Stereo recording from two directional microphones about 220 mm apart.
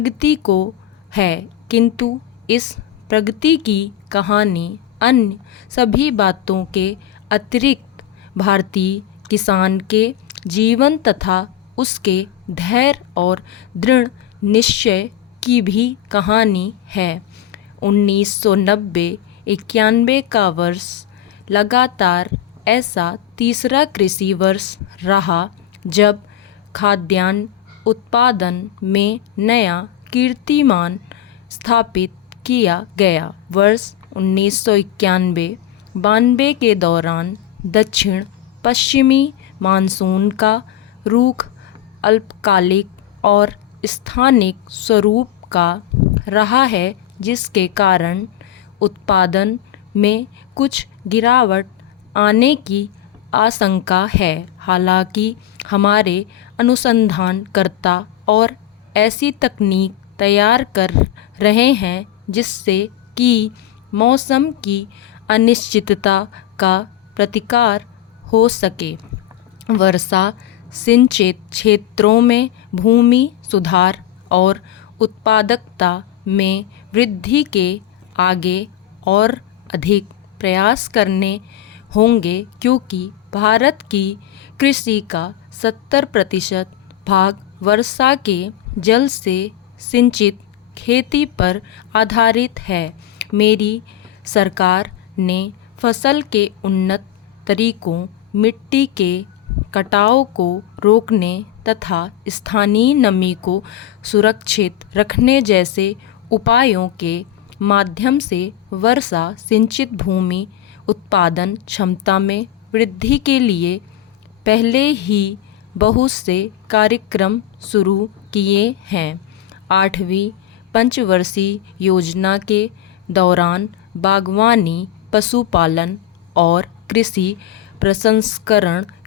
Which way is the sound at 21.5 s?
50° left (ahead or behind).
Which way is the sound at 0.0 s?
50° left (ahead or behind).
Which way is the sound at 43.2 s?
55° left (ahead or behind).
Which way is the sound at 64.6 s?
50° left (ahead or behind).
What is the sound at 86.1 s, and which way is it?
A woman's voice, 55° left (ahead or behind).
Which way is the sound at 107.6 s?
50° left (ahead or behind).